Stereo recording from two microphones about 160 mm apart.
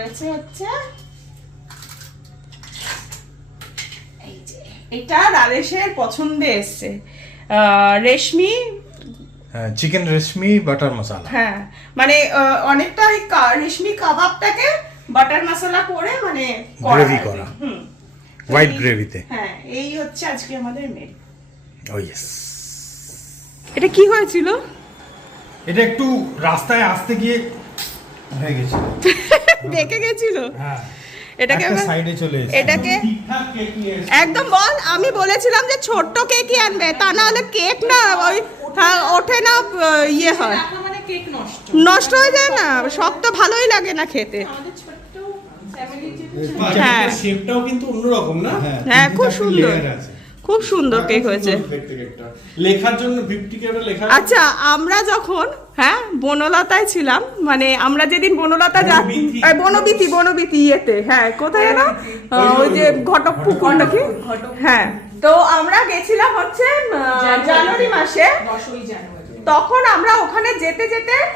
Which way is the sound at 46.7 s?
Centre (ahead or behind).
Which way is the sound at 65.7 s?
10° right (ahead or behind).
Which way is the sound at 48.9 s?
5° left (ahead or behind).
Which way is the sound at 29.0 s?
5° left (ahead or behind).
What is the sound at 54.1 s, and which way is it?
A woman's voice, 10° left (ahead or behind).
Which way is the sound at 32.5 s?
5° left (ahead or behind).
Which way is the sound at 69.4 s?
Centre (ahead or behind).